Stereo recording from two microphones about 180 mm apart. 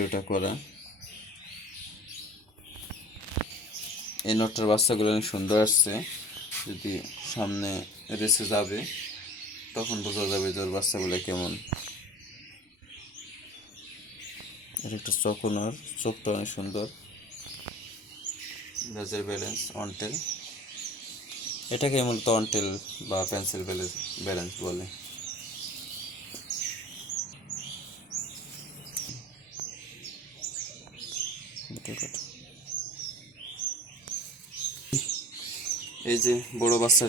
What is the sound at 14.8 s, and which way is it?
Speech, 50° left (ahead or behind).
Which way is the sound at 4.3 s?
20° left (ahead or behind).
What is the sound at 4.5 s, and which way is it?
Speech, 35° left (ahead or behind).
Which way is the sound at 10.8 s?
20° left (ahead or behind).